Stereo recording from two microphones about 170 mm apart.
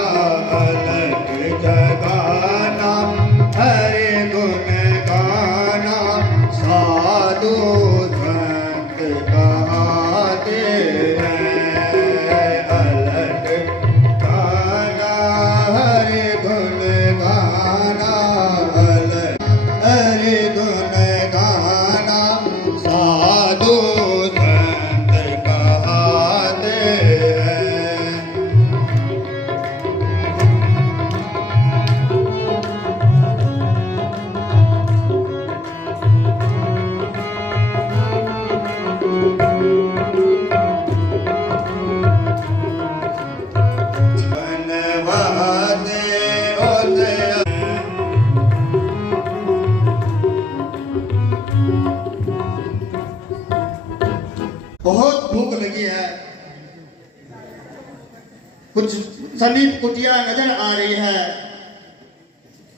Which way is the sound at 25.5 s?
30° left (ahead or behind).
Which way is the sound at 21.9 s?
65° left (ahead or behind).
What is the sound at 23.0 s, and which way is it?
Music, 55° left (ahead or behind).